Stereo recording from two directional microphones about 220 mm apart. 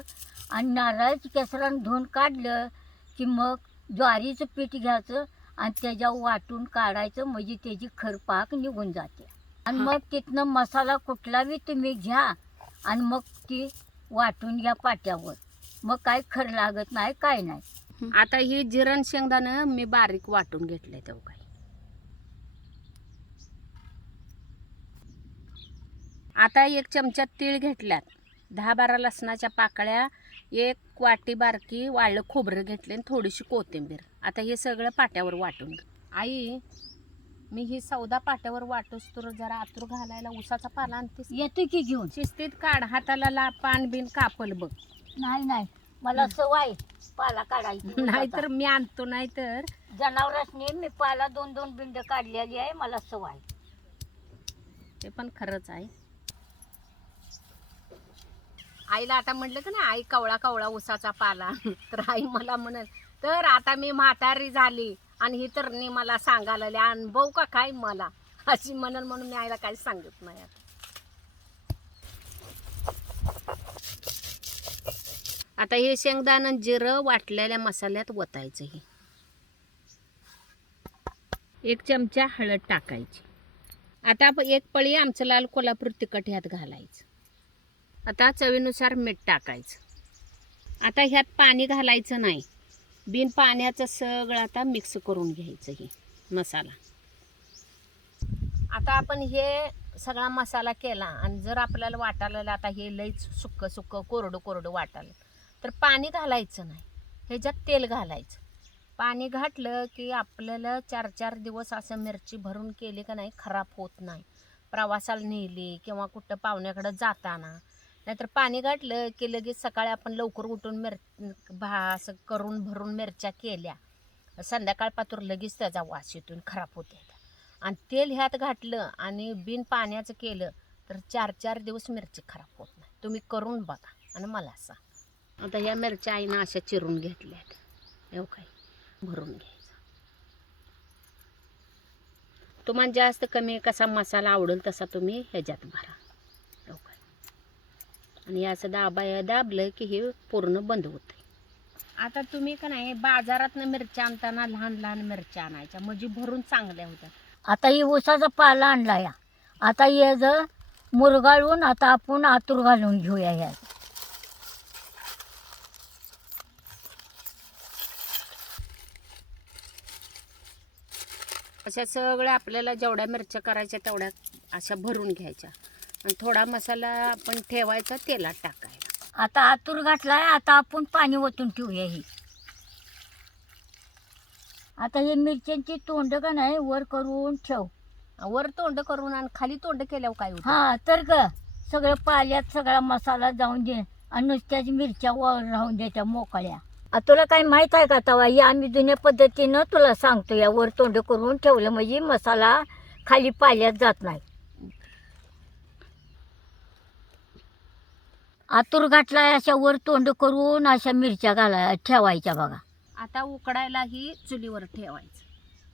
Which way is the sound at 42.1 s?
10° right (ahead or behind).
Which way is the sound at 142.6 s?
30° right (ahead or behind).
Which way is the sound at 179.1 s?
10° right (ahead or behind).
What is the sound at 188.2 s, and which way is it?
Speech, 10° right (ahead or behind).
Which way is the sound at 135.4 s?
35° right (ahead or behind).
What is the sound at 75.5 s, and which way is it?
Speech, 35° right (ahead or behind).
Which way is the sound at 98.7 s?
10° right (ahead or behind).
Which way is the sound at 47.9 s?
10° right (ahead or behind).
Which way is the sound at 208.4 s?
5° left (ahead or behind).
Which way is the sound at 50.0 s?
Centre (ahead or behind).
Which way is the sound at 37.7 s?
15° right (ahead or behind).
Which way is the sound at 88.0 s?
45° right (ahead or behind).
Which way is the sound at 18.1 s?
50° right (ahead or behind).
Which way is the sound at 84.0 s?
40° right (ahead or behind).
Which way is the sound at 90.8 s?
35° right (ahead or behind).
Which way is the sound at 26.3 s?
45° right (ahead or behind).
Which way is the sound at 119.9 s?
5° right (ahead or behind).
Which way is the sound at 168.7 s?
40° left (ahead or behind).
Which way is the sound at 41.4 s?
20° left (ahead or behind).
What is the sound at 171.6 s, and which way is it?
Speech, 35° right (ahead or behind).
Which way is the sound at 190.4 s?
15° left (ahead or behind).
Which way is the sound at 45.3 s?
10° left (ahead or behind).